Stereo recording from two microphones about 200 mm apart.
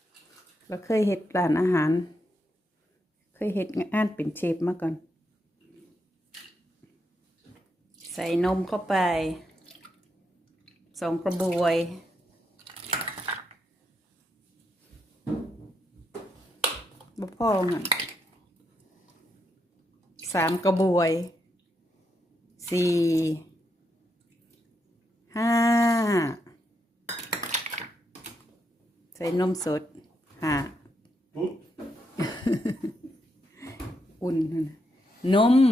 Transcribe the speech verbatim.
เราเคยเฮ็ดร้านอาหารเคยเฮ็ดงานเป็นเชฟมาก่อนใส่นมเข้าไปสองกระบวยบะพองอ่ะสามกระบวยสี่ห้าใส่นมสดห้าอุ่นนม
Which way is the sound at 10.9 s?
Centre (ahead or behind).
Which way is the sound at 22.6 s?
15° left (ahead or behind).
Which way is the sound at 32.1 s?
20° left (ahead or behind).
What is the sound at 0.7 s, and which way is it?
Speech, 15° left (ahead or behind).